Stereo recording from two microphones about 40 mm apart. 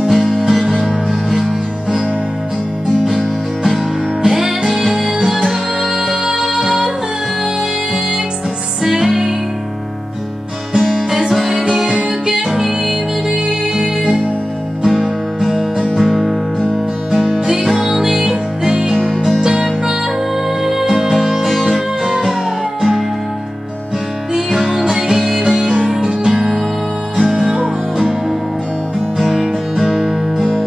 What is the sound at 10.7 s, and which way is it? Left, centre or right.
Music, centre.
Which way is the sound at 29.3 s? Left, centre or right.
Centre.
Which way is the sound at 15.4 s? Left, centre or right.
Centre.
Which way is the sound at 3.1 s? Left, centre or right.
Centre.